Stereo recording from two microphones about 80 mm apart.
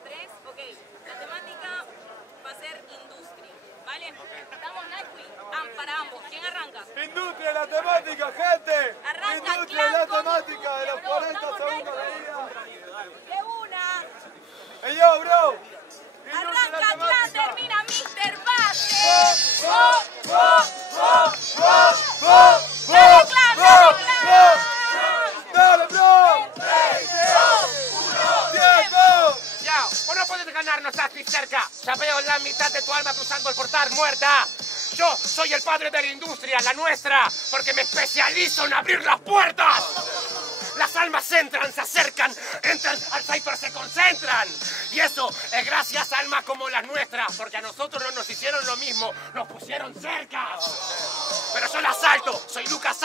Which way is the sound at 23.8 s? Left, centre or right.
Centre.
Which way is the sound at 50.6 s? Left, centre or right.
Right.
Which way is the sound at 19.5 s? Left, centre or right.
Right.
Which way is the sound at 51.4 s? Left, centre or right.
Centre.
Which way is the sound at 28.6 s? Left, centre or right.
Left.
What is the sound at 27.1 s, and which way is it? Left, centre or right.
Battle cry, right.